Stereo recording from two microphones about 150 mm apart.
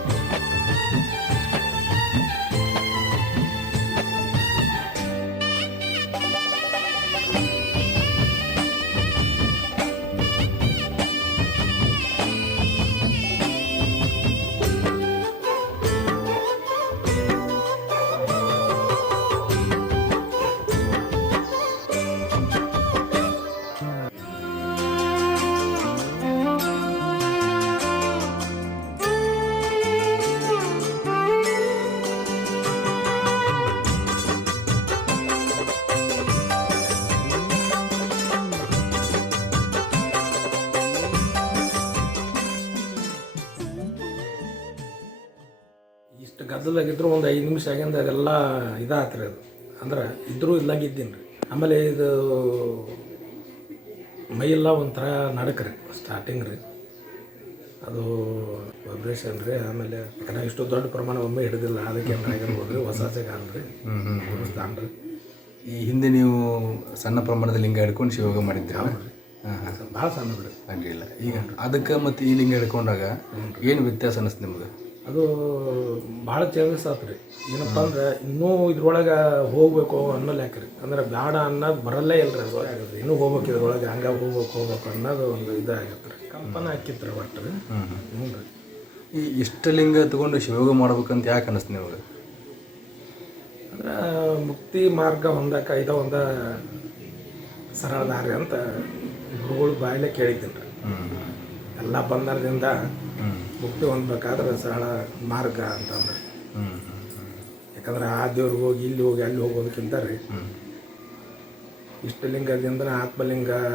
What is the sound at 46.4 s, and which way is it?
Speech, 10° right (ahead or behind).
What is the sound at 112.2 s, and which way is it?
Speech, 15° right (ahead or behind).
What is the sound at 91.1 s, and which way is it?
Speech, 15° left (ahead or behind).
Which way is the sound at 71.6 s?
20° left (ahead or behind).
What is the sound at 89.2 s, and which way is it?
Speech, 15° left (ahead or behind).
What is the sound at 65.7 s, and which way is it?
Speech, 20° left (ahead or behind).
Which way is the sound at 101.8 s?
15° right (ahead or behind).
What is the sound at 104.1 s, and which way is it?
Speech, 15° right (ahead or behind).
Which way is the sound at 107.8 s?
10° right (ahead or behind).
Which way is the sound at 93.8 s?
10° right (ahead or behind).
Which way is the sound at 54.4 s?
5° right (ahead or behind).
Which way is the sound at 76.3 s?
10° right (ahead or behind).